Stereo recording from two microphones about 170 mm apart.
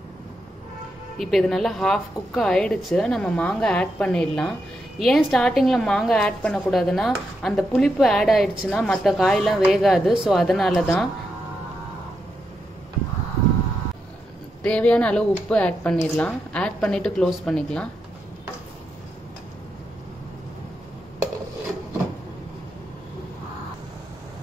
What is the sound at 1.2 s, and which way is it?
A woman's voice, centre (ahead or behind).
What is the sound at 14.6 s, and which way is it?
A woman's voice, 5° left (ahead or behind).